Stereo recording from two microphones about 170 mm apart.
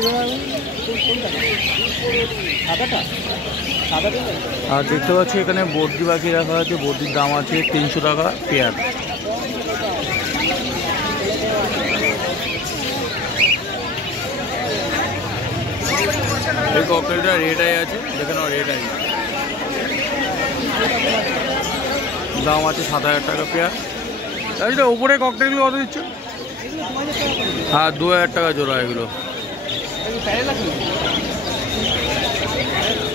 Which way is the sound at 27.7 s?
15° right (ahead or behind).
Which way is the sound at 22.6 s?
25° left (ahead or behind).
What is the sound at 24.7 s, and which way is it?
A man's voice, 20° right (ahead or behind).